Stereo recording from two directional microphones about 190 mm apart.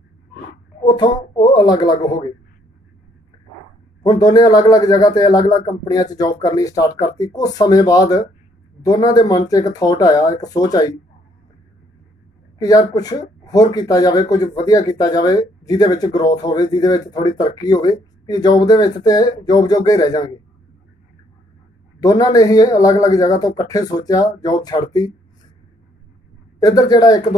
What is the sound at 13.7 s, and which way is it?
Speech, 20° left (ahead or behind).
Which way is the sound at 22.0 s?
20° left (ahead or behind).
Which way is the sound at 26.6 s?
20° left (ahead or behind).